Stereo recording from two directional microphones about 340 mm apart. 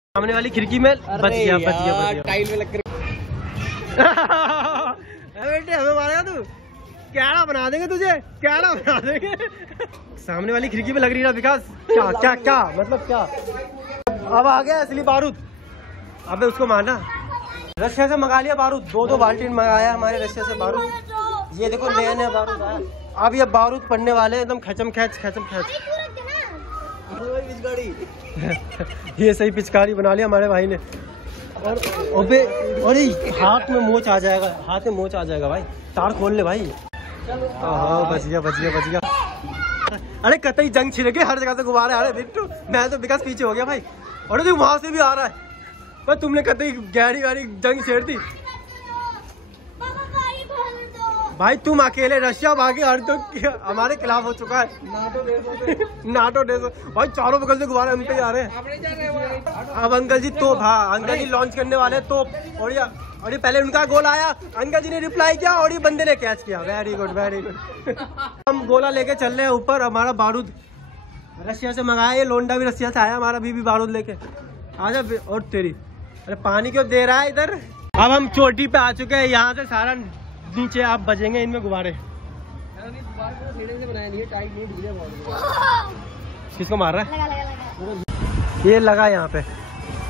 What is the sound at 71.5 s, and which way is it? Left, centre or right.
A man's voice, centre.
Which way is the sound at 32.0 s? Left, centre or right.
Centre.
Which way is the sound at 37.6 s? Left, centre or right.
Centre.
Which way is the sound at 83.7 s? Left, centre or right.
Centre.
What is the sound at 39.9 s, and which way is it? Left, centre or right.
Cat, centre.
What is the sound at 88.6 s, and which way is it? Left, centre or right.
Speech, right.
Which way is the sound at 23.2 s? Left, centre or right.
Centre.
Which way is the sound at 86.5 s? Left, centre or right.
Centre.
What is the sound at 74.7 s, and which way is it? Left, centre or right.
A man's voice, centre.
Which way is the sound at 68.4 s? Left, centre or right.
Centre.